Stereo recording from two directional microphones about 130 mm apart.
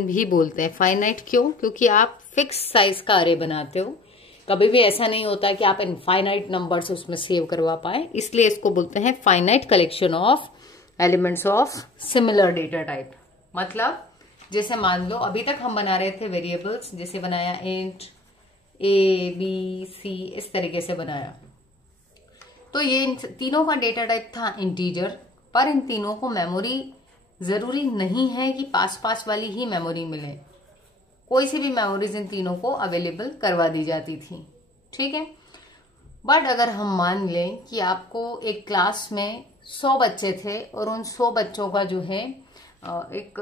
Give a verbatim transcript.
भी बोलते हैं। फाइनाइट क्यों? क्योंकि आप फिक्स साइज का अरे बनाते हो, कभी भी ऐसा नहीं होता कि आप इनफाइनाइट नंबर्स उसमें सेव करवा पाए, इसलिए इसको बोलते हैं finite collection of elements of similar data type. मतलब जैसे मान लो अभी तक हम बना रहे थे वेरिएबल्स, जैसे बनाया इंट ए बी सी, इस तरीके से बनाया, तो ये इन तीनों का डेटा टाइप था इंटीजर, पर इन तीनों को मेमोरी जरूरी नहीं है कि पास पास वाली ही मेमोरी मिले, कोई सी भी मेमोरीज इन तीनों को अवेलेबल करवा दी जाती थी, ठीक है। बट अगर हम मान लें कि आपको एक क्लास में सौ बच्चे थे और उन सौ बच्चों का जो है एक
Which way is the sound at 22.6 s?
35° left (ahead or behind).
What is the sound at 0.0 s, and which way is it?
A woman's voice, 90° left.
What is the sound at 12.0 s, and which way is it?
A woman's voice, 40° left (ahead or behind).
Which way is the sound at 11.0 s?
20° left (ahead or behind).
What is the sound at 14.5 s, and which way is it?
A woman's voice, 40° left (ahead or behind).